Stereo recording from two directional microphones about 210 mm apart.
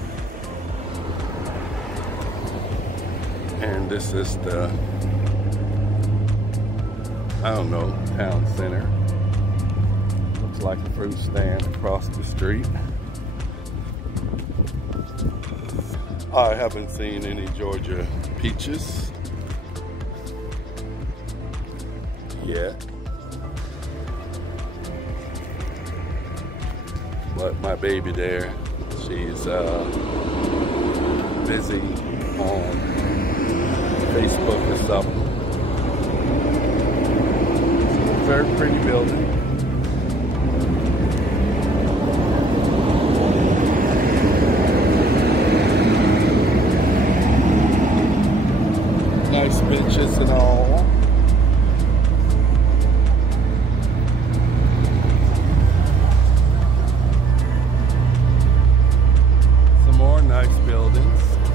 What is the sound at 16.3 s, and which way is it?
Speech, 10° left (ahead or behind).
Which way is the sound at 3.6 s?
5° left (ahead or behind).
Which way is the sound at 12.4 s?
5° right (ahead or behind).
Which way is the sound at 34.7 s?
5° left (ahead or behind).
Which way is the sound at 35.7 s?
30° left (ahead or behind).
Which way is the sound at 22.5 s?
20° right (ahead or behind).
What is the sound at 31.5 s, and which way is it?
Speech, 15° left (ahead or behind).